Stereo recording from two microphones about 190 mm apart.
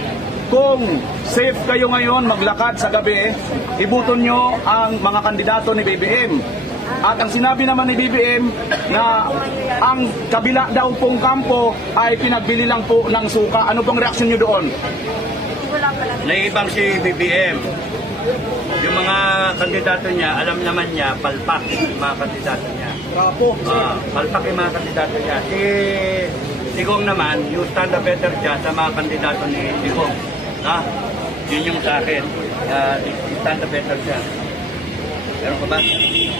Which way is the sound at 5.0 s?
20° left (ahead or behind).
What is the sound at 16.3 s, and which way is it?
Speech, centre (ahead or behind).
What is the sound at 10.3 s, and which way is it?
A man's voice, 15° left (ahead or behind).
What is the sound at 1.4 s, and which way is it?
A man's voice, 15° left (ahead or behind).